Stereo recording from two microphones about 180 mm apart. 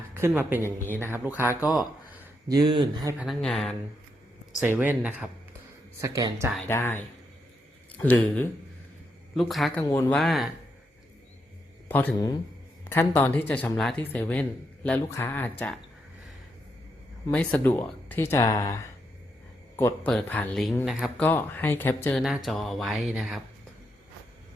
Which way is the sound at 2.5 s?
25° right (ahead or behind).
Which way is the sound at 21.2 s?
10° left (ahead or behind).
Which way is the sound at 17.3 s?
5° left (ahead or behind).